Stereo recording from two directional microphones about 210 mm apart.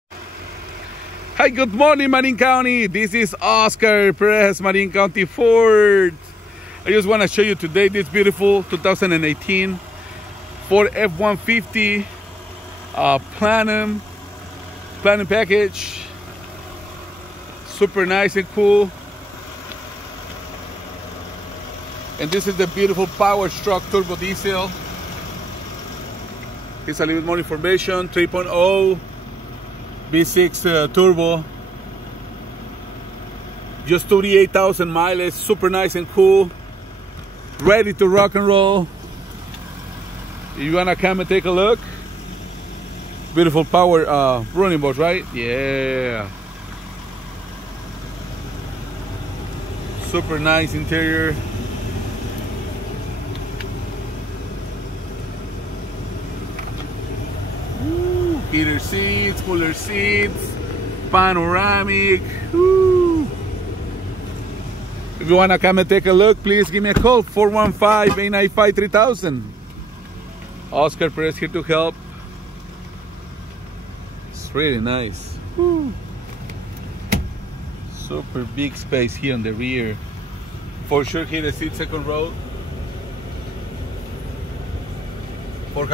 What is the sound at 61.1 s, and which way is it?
Speech, 10° right (ahead or behind).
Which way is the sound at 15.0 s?
5° right (ahead or behind).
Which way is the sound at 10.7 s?
5° right (ahead or behind).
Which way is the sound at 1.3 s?
5° right (ahead or behind).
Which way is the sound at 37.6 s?
10° right (ahead or behind).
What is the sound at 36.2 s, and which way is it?
Speech, centre (ahead or behind).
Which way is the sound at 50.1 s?
10° right (ahead or behind).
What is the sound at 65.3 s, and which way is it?
Speech, 10° right (ahead or behind).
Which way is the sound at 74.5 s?
15° right (ahead or behind).